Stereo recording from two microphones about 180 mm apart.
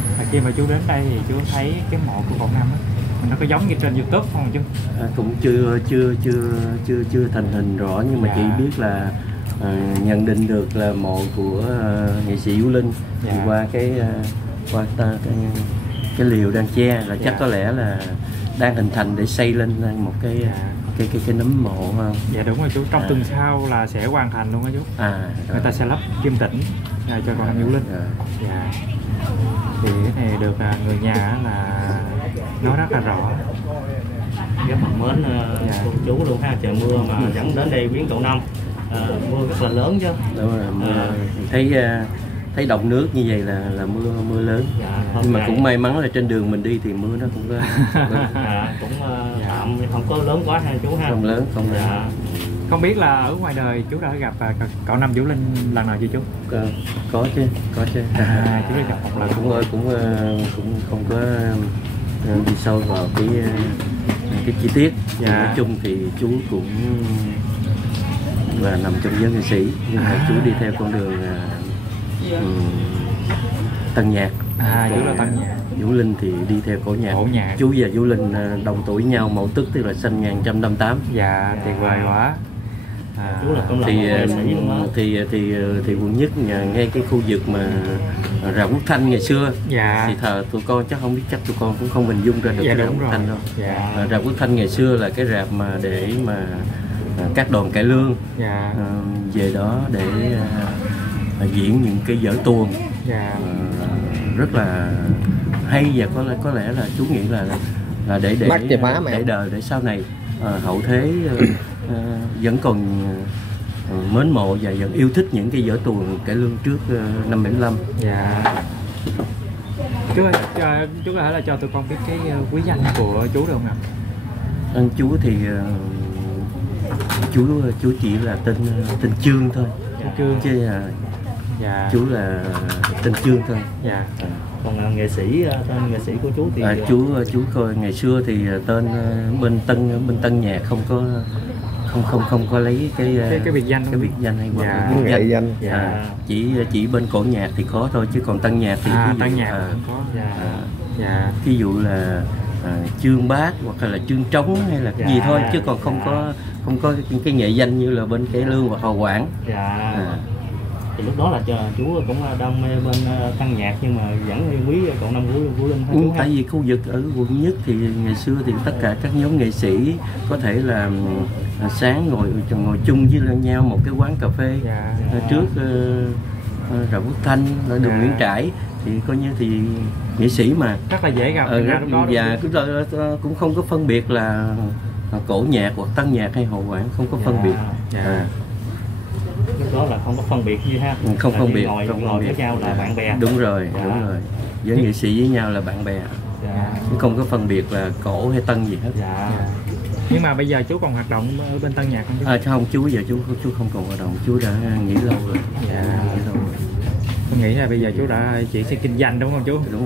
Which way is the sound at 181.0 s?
65° right (ahead or behind).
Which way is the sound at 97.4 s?
Centre (ahead or behind).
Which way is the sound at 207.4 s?
75° right (ahead or behind).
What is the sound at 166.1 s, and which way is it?
Speech, centre (ahead or behind).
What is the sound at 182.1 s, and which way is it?
Speech, centre (ahead or behind).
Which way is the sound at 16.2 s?
5° right (ahead or behind).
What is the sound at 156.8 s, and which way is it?
Speech, 10° right (ahead or behind).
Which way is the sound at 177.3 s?
Centre (ahead or behind).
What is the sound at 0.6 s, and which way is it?
Speech, 50° right (ahead or behind).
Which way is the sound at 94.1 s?
Centre (ahead or behind).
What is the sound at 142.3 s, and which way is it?
Speech, 5° right (ahead or behind).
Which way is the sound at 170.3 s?
5° right (ahead or behind).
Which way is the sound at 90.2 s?
Centre (ahead or behind).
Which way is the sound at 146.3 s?
Centre (ahead or behind).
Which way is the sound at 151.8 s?
Centre (ahead or behind).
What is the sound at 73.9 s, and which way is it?
Speech, 10° right (ahead or behind).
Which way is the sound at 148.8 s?
70° right (ahead or behind).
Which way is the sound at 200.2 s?
65° right (ahead or behind).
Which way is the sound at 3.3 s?
45° right (ahead or behind).